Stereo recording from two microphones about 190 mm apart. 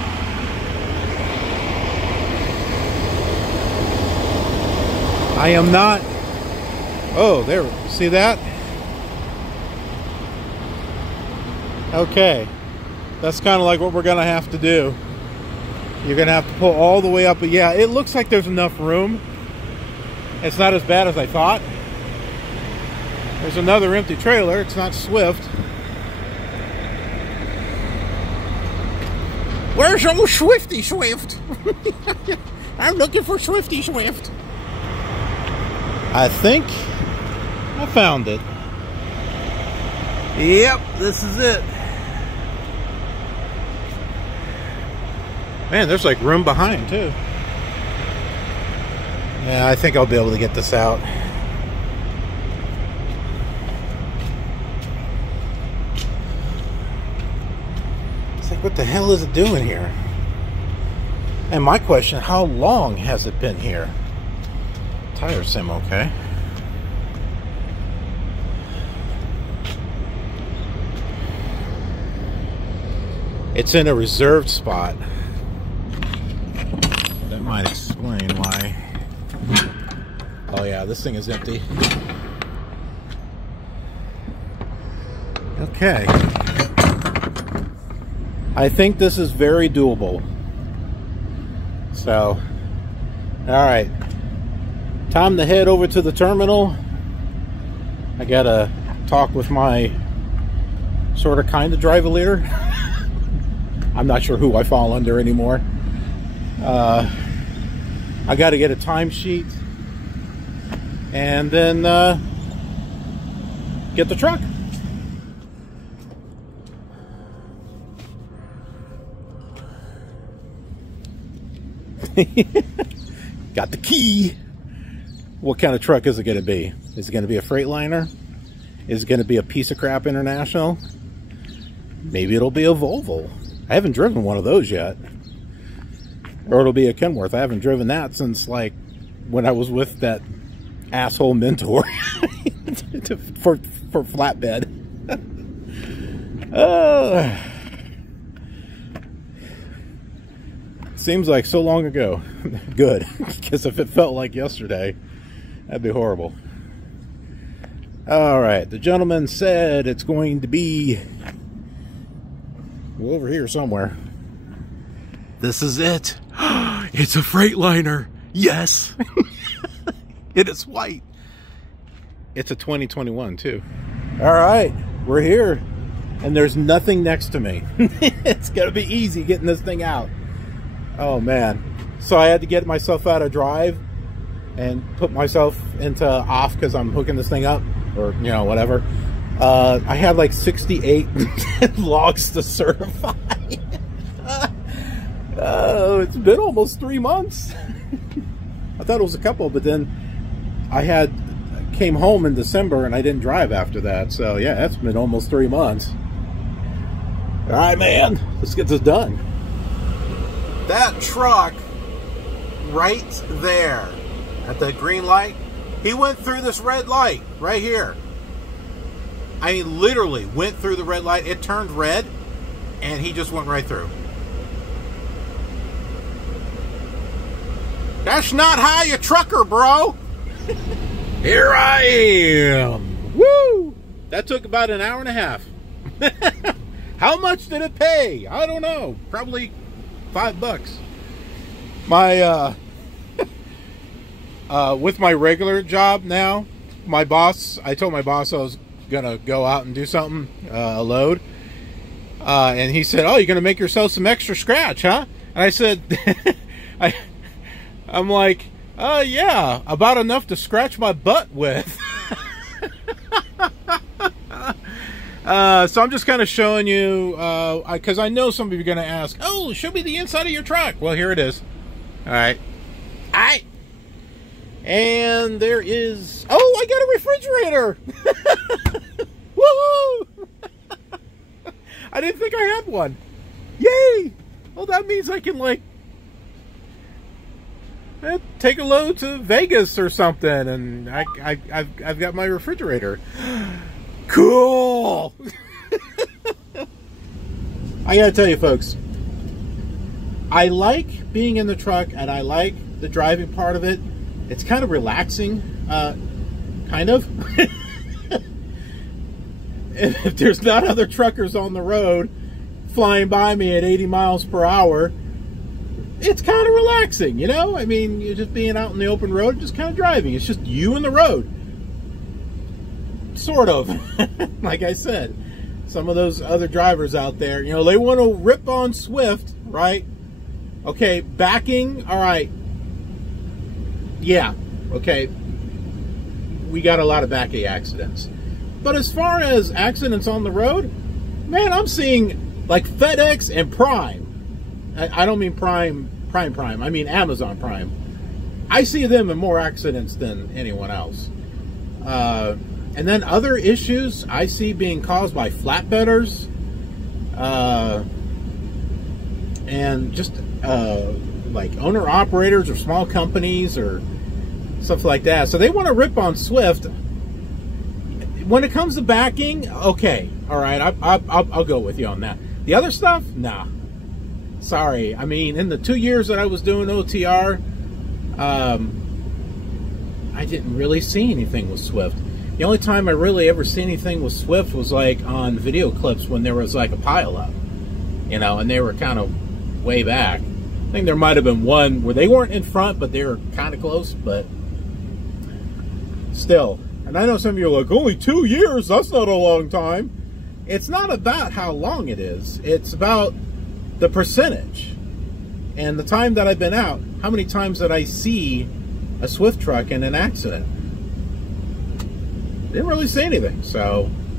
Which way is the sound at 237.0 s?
15° left (ahead or behind).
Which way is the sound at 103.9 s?
10° left (ahead or behind).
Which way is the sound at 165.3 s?
15° left (ahead or behind).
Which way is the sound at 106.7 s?
Centre (ahead or behind).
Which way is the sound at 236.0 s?
10° left (ahead or behind).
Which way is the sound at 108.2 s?
15° left (ahead or behind).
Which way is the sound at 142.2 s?
Centre (ahead or behind).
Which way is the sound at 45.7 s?
5° left (ahead or behind).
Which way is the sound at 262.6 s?
10° left (ahead or behind).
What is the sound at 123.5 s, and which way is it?
Speech, 10° left (ahead or behind).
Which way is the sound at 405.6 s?
10° left (ahead or behind).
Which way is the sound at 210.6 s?
15° left (ahead or behind).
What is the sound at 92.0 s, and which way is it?
Speech, 10° left (ahead or behind).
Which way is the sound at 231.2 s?
15° left (ahead or behind).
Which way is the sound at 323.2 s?
10° left (ahead or behind).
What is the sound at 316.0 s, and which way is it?
Speech, 10° left (ahead or behind).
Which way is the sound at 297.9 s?
15° left (ahead or behind).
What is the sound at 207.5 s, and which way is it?
A man's voice, 30° left (ahead or behind).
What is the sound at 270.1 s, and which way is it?
A woman's voice, centre (ahead or behind).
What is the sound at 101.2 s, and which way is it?
Speech, 10° left (ahead or behind).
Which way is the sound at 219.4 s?
5° left (ahead or behind).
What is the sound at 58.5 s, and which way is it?
A man's voice, 15° left (ahead or behind).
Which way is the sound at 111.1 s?
15° left (ahead or behind).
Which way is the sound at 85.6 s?
15° right (ahead or behind).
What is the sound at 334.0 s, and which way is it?
Speech, 5° left (ahead or behind).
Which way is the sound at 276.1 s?
10° left (ahead or behind).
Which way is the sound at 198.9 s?
15° left (ahead or behind).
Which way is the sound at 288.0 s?
10° left (ahead or behind).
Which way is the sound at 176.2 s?
15° right (ahead or behind).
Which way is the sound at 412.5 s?
10° left (ahead or behind).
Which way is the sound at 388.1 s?
10° left (ahead or behind).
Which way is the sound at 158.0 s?
15° left (ahead or behind).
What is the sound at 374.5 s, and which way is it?
Speech, 10° left (ahead or behind).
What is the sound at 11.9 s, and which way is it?
Speech, 10° left (ahead or behind).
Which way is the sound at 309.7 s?
10° left (ahead or behind).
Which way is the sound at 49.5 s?
25° left (ahead or behind).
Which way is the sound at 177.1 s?
5° left (ahead or behind).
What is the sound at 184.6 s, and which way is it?
Speech, 5° left (ahead or behind).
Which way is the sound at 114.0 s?
10° left (ahead or behind).